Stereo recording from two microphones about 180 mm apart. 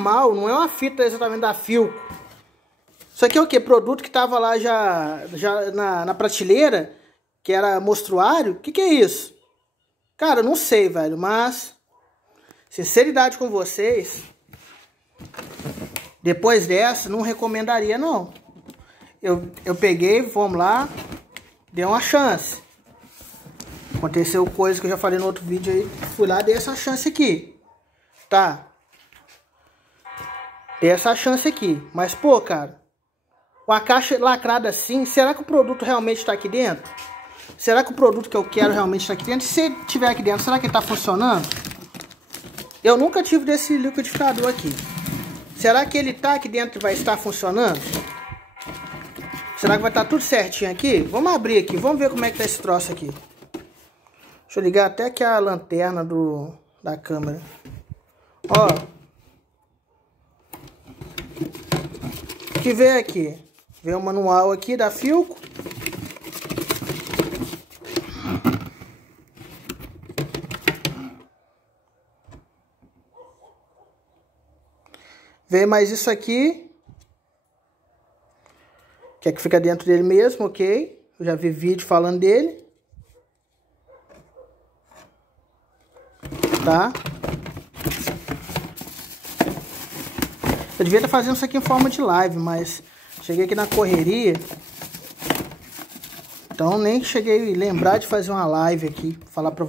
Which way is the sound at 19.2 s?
10° right (ahead or behind).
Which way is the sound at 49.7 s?
10° right (ahead or behind).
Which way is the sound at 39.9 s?
5° right (ahead or behind).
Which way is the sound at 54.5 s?
15° right (ahead or behind).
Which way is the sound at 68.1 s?
Centre (ahead or behind).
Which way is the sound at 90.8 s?
5° right (ahead or behind).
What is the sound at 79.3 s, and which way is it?
Speech, 5° right (ahead or behind).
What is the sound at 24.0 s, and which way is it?
Speech, 10° right (ahead or behind).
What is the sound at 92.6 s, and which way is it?
Speech, 15° left (ahead or behind).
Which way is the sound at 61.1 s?
20° left (ahead or behind).